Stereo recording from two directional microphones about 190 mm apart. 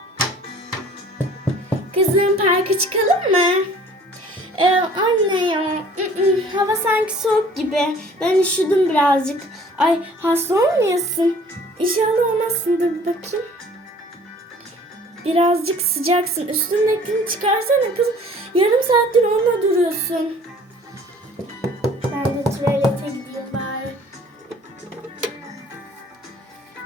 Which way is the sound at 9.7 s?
10° right (ahead or behind).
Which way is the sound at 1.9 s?
30° right (ahead or behind).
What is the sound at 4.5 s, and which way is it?
Child singing, 25° right (ahead or behind).